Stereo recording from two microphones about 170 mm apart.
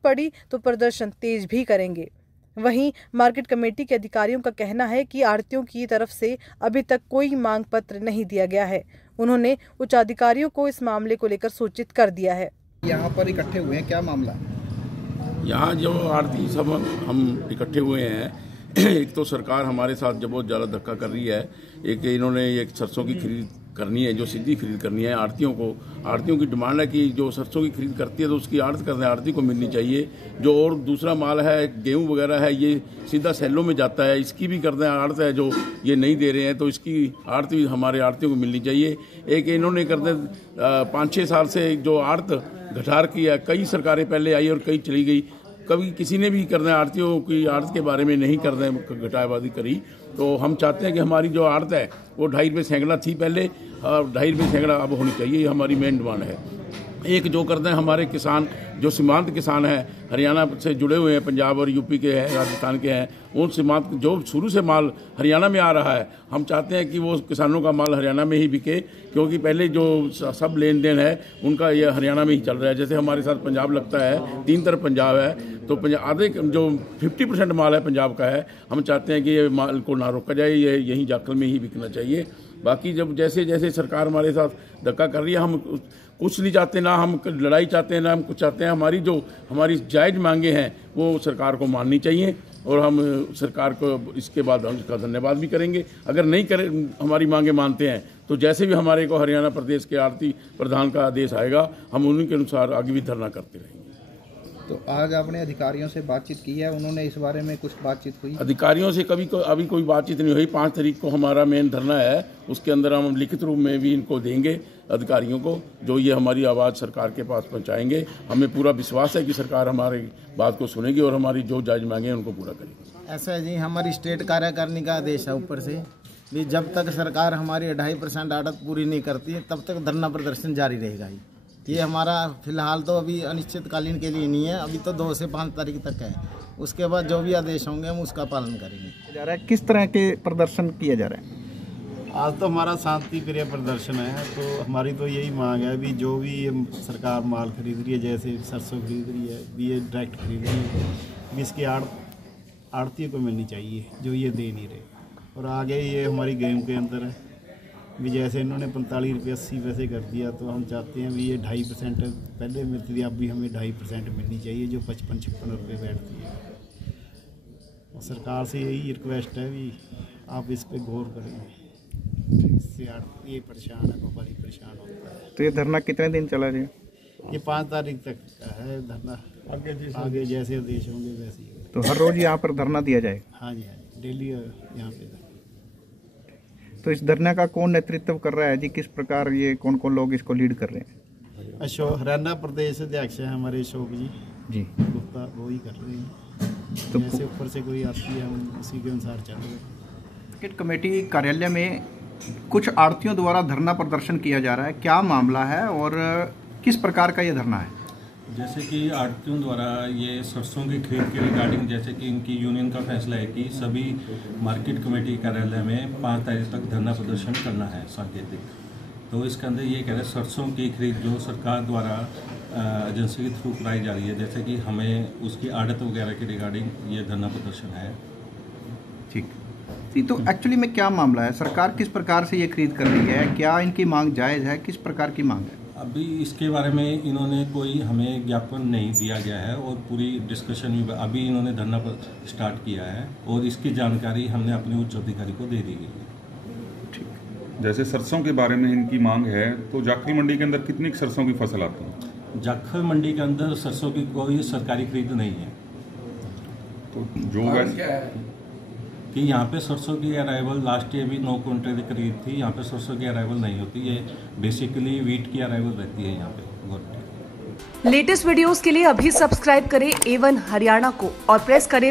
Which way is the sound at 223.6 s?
Centre (ahead or behind).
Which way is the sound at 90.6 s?
5° right (ahead or behind).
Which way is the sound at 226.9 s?
Centre (ahead or behind).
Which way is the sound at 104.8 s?
85° left.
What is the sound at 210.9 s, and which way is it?
Speech, centre (ahead or behind).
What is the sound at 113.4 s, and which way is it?
A man's voice, centre (ahead or behind).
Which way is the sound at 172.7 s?
Centre (ahead or behind).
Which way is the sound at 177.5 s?
Centre (ahead or behind).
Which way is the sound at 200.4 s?
5° left (ahead or behind).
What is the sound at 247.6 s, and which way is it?
A man's voice, 50° right (ahead or behind).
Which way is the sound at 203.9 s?
5° left (ahead or behind).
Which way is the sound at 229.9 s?
15° left (ahead or behind).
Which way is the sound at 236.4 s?
Centre (ahead or behind).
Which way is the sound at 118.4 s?
5° right (ahead or behind).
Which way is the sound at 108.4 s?
5° right (ahead or behind).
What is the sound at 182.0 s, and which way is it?
A man's voice, 10° right (ahead or behind).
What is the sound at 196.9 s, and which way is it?
A man's voice, centre (ahead or behind).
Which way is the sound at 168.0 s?
Centre (ahead or behind).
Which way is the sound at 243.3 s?
Centre (ahead or behind).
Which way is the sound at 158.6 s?
Centre (ahead or behind).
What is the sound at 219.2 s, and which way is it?
Speech, centre (ahead or behind).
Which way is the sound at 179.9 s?
Centre (ahead or behind).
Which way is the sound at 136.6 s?
5° right (ahead or behind).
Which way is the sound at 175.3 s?
10° right (ahead or behind).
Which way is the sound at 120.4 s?
5° right (ahead or behind).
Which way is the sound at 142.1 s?
Centre (ahead or behind).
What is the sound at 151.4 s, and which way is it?
Speech, centre (ahead or behind).